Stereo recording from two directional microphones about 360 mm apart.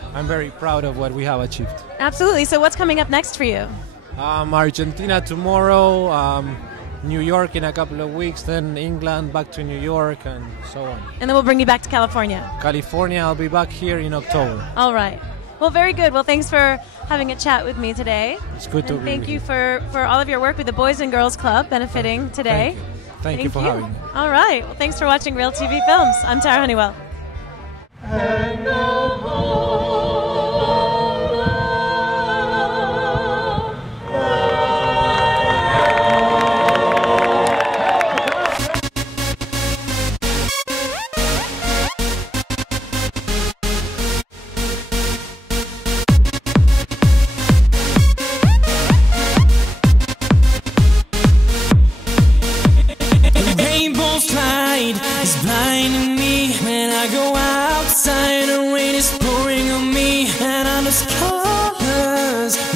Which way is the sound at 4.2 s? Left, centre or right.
Right.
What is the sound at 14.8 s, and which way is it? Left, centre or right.
Speech, left.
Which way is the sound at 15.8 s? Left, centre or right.
Left.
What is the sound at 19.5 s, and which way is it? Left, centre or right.
Speech, left.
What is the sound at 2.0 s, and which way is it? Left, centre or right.
Speech, left.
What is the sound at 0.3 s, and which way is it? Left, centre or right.
A man's voice, right.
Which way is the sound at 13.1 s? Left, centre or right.
Right.